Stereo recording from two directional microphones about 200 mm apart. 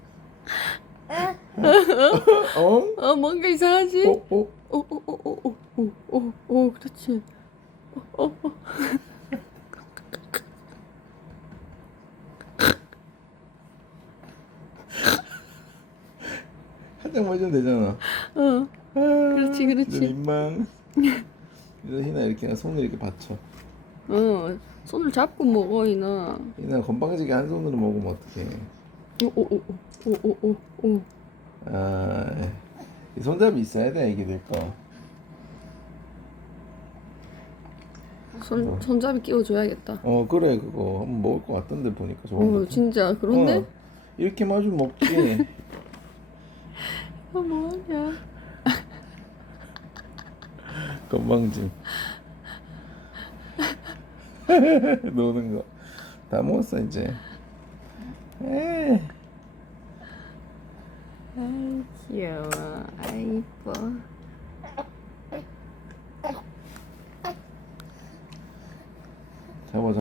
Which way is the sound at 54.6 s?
35° right (ahead or behind).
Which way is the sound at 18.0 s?
30° left (ahead or behind).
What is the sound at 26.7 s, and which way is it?
Speech, 30° right (ahead or behind).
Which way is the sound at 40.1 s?
35° right (ahead or behind).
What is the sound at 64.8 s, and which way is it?
Cough, 20° right (ahead or behind).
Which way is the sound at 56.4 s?
35° right (ahead or behind).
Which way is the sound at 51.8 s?
20° left (ahead or behind).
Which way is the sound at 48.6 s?
20° left (ahead or behind).